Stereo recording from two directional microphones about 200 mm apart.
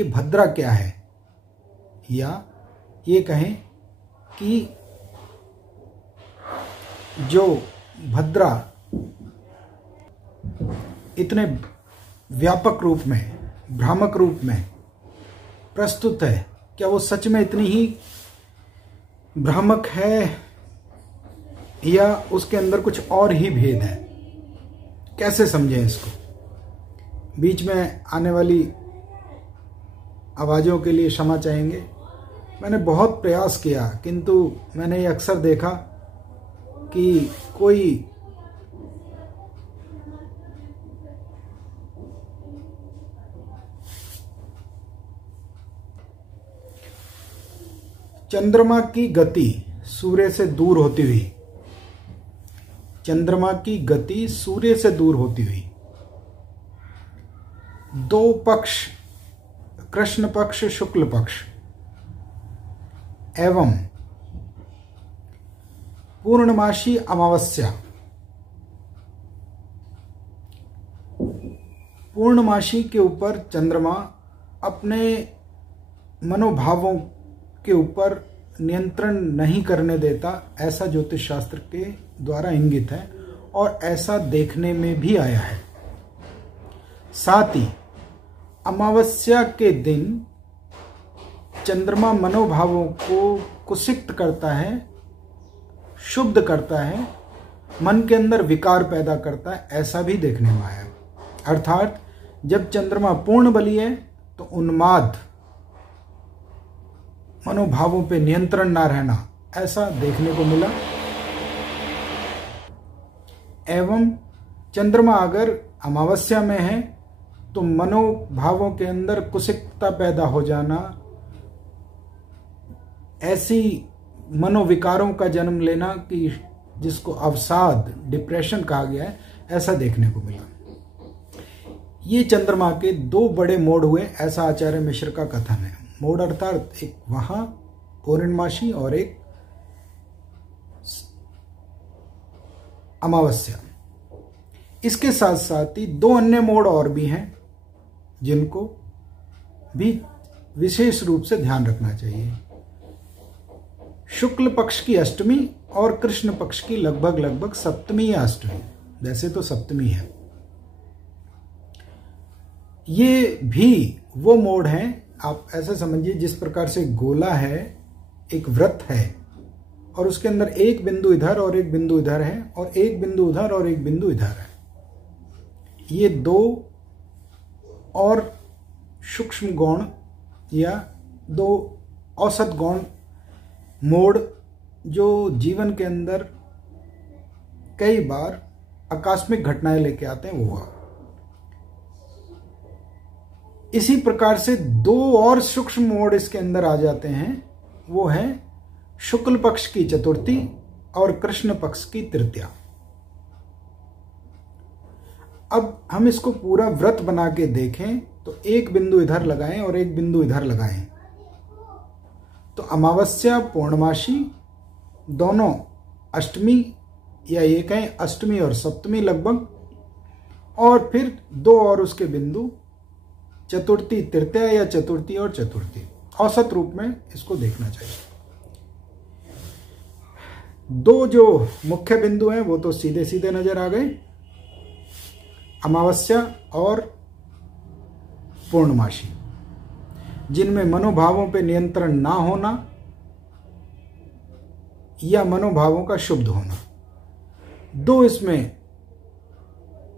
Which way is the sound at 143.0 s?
5° left (ahead or behind).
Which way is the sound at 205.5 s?
5° left (ahead or behind).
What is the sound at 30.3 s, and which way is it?
Speech, 5° left (ahead or behind).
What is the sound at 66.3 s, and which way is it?
Speech, 5° left (ahead or behind).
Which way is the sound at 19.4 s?
5° left (ahead or behind).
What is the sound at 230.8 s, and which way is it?
Speech, 5° left (ahead or behind).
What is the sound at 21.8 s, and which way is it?
Speech, 5° left (ahead or behind).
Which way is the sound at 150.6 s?
5° left (ahead or behind).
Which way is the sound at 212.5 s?
5° left (ahead or behind).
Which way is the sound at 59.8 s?
5° left (ahead or behind).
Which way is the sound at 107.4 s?
5° left (ahead or behind).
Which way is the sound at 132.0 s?
5° left (ahead or behind).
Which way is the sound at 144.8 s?
Centre (ahead or behind).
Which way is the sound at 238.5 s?
5° left (ahead or behind).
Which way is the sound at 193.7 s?
5° left (ahead or behind).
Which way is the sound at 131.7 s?
25° left (ahead or behind).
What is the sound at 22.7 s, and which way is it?
Speech, 5° left (ahead or behind).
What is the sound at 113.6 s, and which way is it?
Speech, 5° left (ahead or behind).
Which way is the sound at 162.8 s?
5° left (ahead or behind).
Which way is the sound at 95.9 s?
5° left (ahead or behind).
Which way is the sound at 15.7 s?
5° left (ahead or behind).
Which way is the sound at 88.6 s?
5° left (ahead or behind).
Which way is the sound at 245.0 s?
5° left (ahead or behind).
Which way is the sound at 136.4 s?
Centre (ahead or behind).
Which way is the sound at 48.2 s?
5° left (ahead or behind).